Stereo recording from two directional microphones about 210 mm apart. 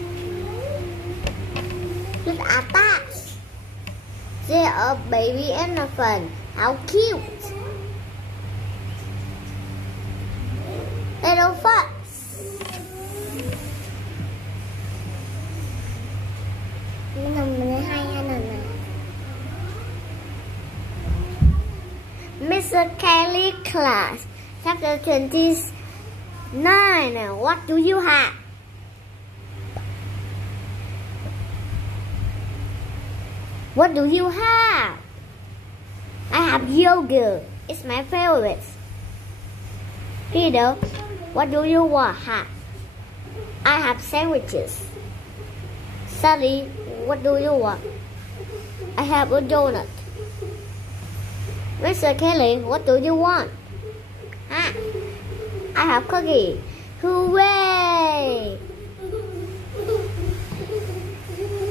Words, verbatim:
Look at that. They are baby elephant. How cute. Little fox. Mister Kelly class, chapter twenty-nine. What do you have? What do you have? I have yogurt. It's my favorite. Peter, what do you want have? I have sandwiches. Sally, what do you want? I have a donut. Mister Kelly, what do you want? Ah, I have cookie. Hooray!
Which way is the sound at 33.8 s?
15° left (ahead or behind).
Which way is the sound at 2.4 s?
20° left (ahead or behind).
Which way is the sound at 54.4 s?
15° left (ahead or behind).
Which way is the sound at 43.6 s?
15° left (ahead or behind).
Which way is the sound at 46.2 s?
15° left (ahead or behind).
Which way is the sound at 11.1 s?
20° left (ahead or behind).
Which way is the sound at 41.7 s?
10° left (ahead or behind).